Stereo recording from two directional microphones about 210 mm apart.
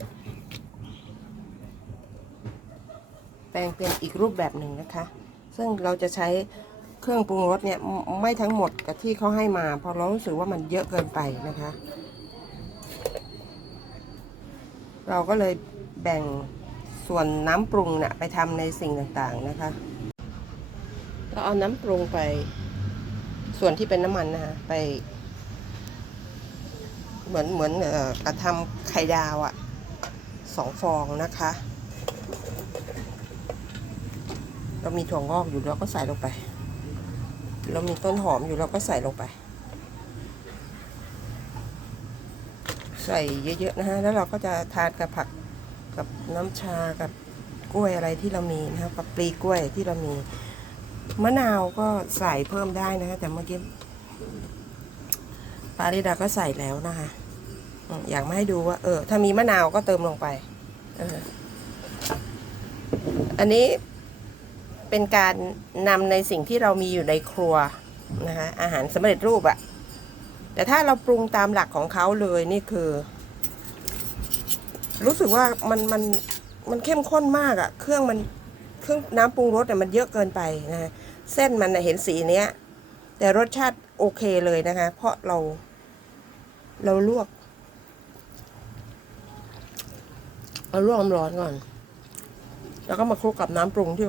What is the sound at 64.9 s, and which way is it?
A woman's voice, 5° left (ahead or behind).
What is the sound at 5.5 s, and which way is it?
A woman's voice, 5° left (ahead or behind).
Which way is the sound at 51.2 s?
10° left (ahead or behind).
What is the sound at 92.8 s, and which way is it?
A woman's voice, centre (ahead or behind).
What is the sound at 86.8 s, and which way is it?
A woman's voice, 5° left (ahead or behind).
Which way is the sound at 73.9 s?
Centre (ahead or behind).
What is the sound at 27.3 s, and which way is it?
Speech, centre (ahead or behind).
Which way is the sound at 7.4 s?
10° left (ahead or behind).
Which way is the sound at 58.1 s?
5° left (ahead or behind).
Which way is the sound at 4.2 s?
10° left (ahead or behind).